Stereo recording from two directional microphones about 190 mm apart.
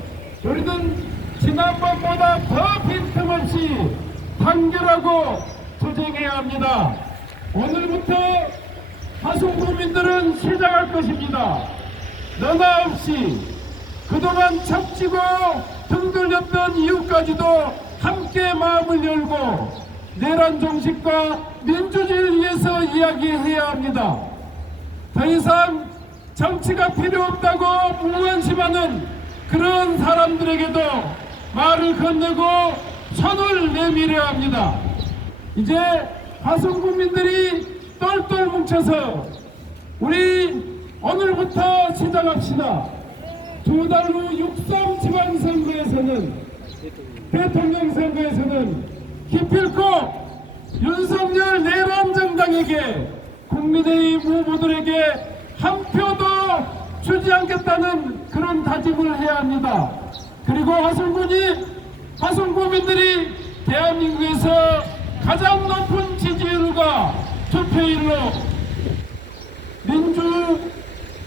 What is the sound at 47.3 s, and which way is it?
Speech, 45° right (ahead or behind).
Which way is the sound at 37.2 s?
Centre (ahead or behind).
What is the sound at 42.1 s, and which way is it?
A man's voice, 10° right (ahead or behind).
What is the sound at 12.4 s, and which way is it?
A man's voice, centre (ahead or behind).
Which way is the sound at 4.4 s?
20° left (ahead or behind).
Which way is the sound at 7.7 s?
35° right (ahead or behind).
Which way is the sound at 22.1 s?
20° left (ahead or behind).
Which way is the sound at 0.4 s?
10° right (ahead or behind).